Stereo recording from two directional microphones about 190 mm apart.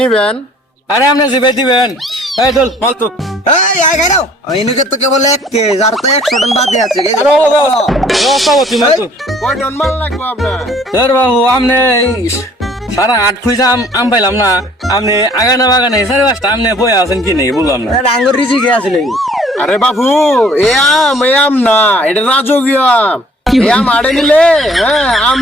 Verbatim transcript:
নিবেন আরে আপনি জিবে দিবেন এই দল মাল তো এই আই গাড়াও এনকে তো কেবল এক কে যার তো একশো টন বাদ আছে কে আরে ও রস্তা হতি মাল তো কয় টন মাল লাগবে আপনার স্যার বাবু আপনি সারা আট খুঁজা আম পাইলাম না আপনি আগানা বাগানে সাড়ে পাঁচটা আপনি বই আছেন কি নেই বললাম না আঙ্গুর রিজিকে আছিল আরে বাবু এ আম এ আম না এটা রাজকীয় আম এই আম আড়ে নিলে হ্যাঁ আম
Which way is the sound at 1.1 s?
25° left (ahead or behind).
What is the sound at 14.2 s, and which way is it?
Speech, 20° left (ahead or behind).